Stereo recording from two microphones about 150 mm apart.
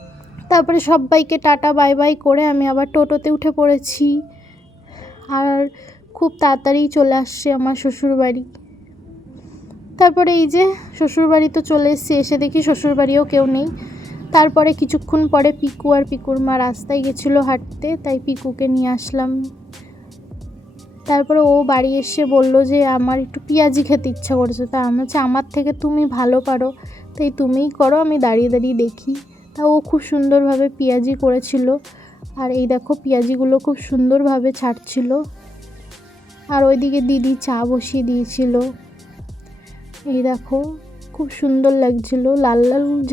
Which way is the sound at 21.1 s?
20° left (ahead or behind).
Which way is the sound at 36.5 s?
20° left (ahead or behind).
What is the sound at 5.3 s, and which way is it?
A woman's voice, 20° left (ahead or behind).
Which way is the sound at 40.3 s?
Centre (ahead or behind).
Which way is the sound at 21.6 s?
20° left (ahead or behind).